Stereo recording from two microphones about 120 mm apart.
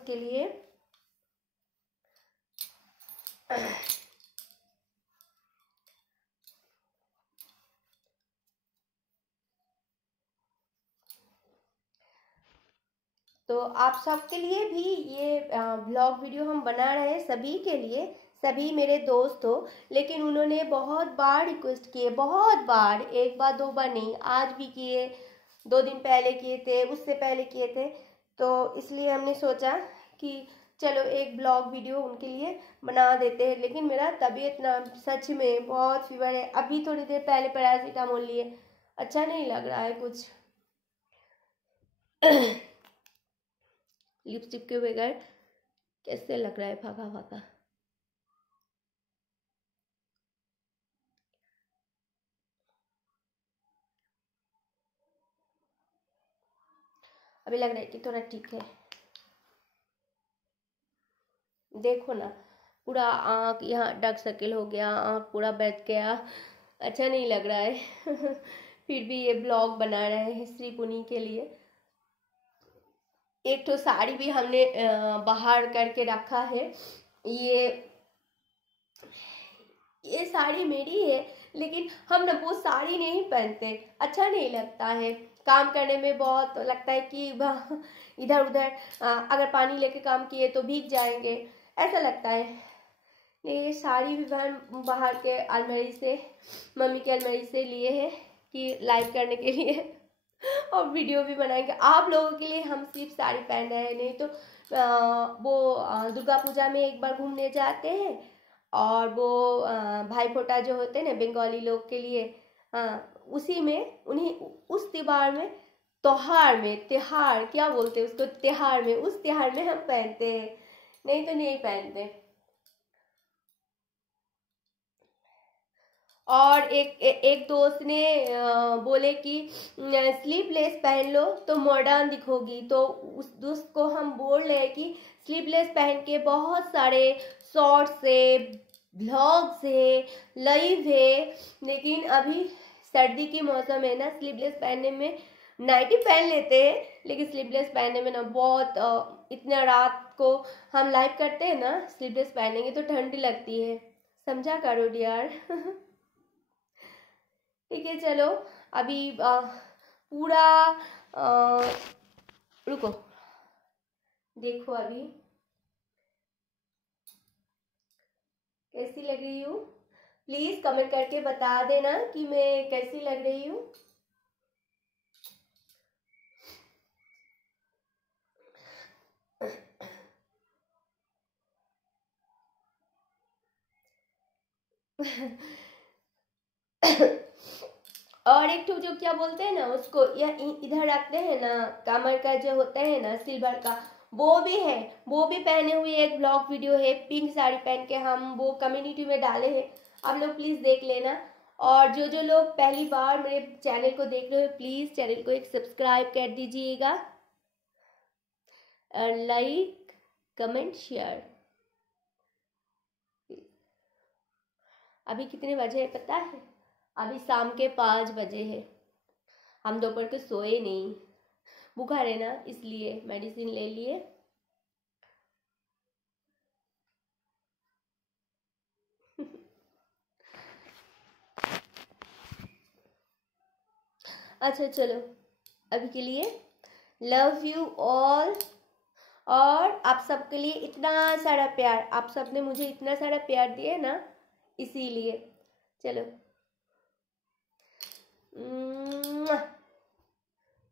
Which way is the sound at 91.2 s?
30° right (ahead or behind).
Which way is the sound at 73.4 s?
35° right (ahead or behind).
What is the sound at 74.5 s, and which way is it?
A woman's voice, 65° right (ahead or behind).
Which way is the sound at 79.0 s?
30° right (ahead or behind).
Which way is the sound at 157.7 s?
30° right (ahead or behind).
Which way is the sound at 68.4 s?
35° right (ahead or behind).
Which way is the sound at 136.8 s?
35° right (ahead or behind).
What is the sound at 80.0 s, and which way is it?
A child's voice, 30° right (ahead or behind).